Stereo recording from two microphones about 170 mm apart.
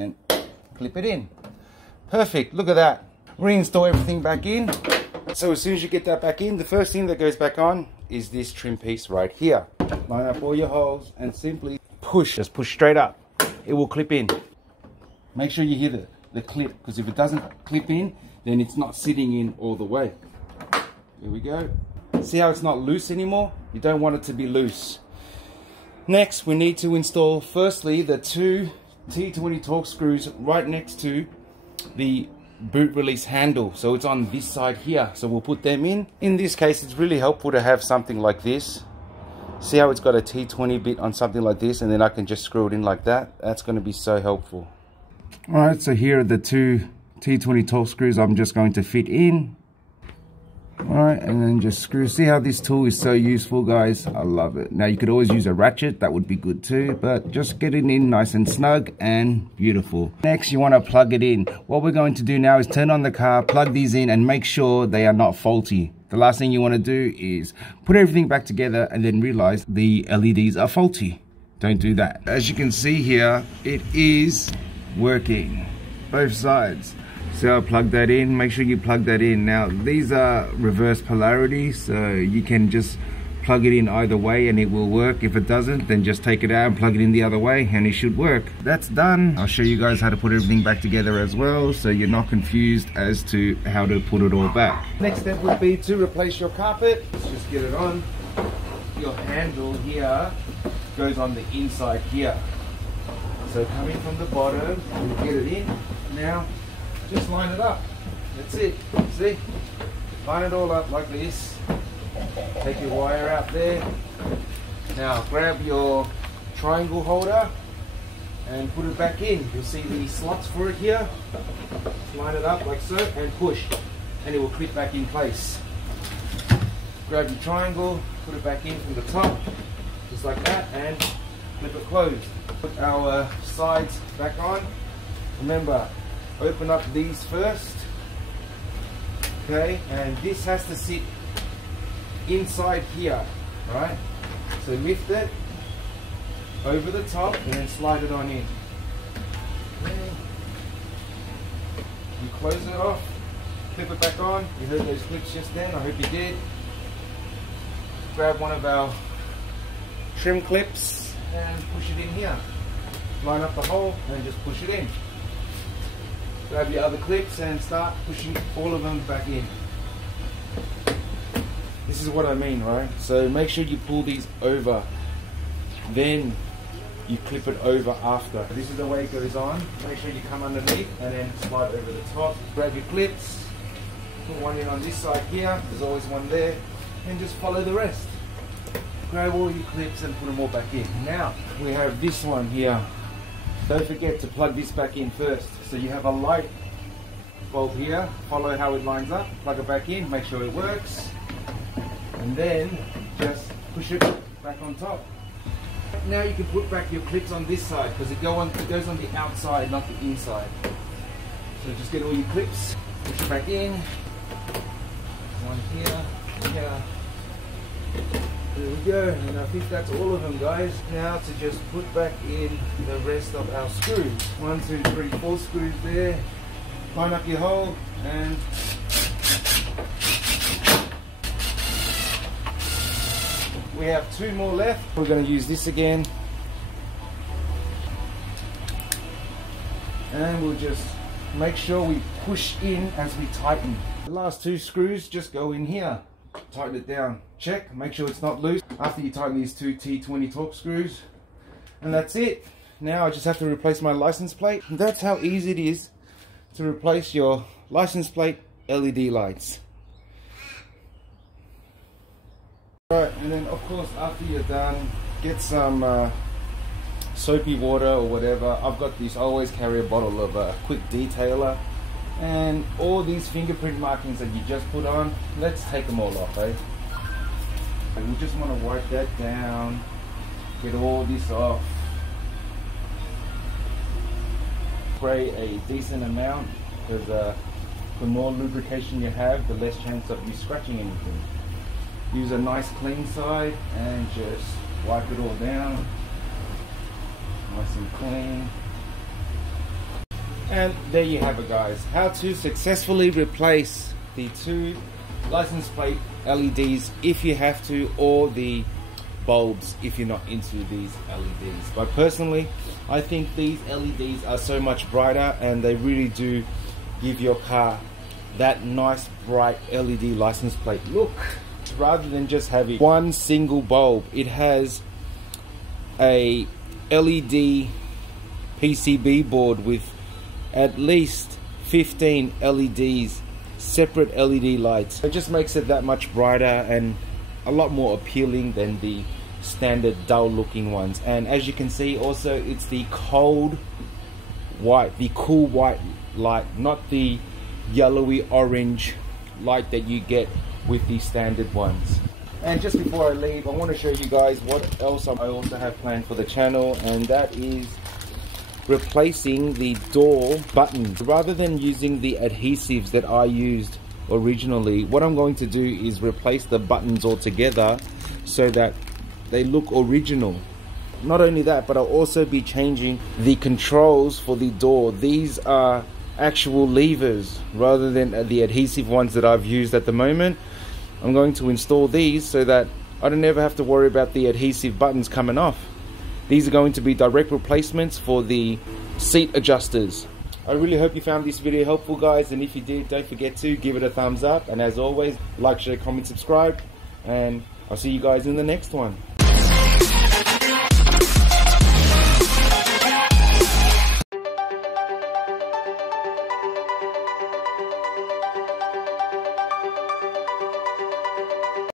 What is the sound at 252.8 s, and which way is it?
Speech, 35° right (ahead or behind).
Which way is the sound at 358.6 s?
35° right (ahead or behind).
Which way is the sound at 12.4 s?
Centre (ahead or behind).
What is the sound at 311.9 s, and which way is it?
Speech, 45° right (ahead or behind).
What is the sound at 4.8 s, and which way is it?
Speech, centre (ahead or behind).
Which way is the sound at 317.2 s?
50° right (ahead or behind).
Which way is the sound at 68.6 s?
Centre (ahead or behind).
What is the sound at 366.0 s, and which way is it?
A man's voice, 30° right (ahead or behind).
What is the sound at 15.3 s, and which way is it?
Speech, 30° right (ahead or behind).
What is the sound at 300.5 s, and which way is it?
Speech, 45° right (ahead or behind).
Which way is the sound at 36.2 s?
Centre (ahead or behind).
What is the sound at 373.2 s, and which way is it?
Speech, 5° right (ahead or behind).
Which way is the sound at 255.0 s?
5° right (ahead or behind).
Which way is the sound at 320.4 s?
30° right (ahead or behind).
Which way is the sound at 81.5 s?
5° left (ahead or behind).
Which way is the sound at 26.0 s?
40° right (ahead or behind).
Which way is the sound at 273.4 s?
30° right (ahead or behind).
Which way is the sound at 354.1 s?
40° right (ahead or behind).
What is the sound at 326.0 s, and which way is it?
Speech, 40° right (ahead or behind).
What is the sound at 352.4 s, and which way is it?
Speech, 10° right (ahead or behind).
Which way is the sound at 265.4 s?
45° right (ahead or behind).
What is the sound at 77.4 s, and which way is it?
Speech, 5° right (ahead or behind).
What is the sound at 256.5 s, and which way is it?
Speech, 35° right (ahead or behind).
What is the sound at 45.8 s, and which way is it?
Speech, 10° right (ahead or behind).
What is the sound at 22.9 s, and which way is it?
Speech, 40° right (ahead or behind).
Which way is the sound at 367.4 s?
40° right (ahead or behind).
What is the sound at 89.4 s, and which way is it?
Speech, 10° left (ahead or behind).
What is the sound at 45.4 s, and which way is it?
Speech, 10° right (ahead or behind).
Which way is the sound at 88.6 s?
10° right (ahead or behind).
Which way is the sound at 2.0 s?
Centre (ahead or behind).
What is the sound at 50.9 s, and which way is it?
Speech, 10° left (ahead or behind).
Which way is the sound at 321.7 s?
40° right (ahead or behind).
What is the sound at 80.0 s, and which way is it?
Speech, 10° right (ahead or behind).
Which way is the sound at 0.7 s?
30° right (ahead or behind).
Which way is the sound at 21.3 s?
35° right (ahead or behind).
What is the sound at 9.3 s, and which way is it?
Speech, 20° right (ahead or behind).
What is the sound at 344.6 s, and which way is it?
Speech, 40° right (ahead or behind).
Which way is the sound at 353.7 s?
25° right (ahead or behind).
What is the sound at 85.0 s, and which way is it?
Speech, 5° left (ahead or behind).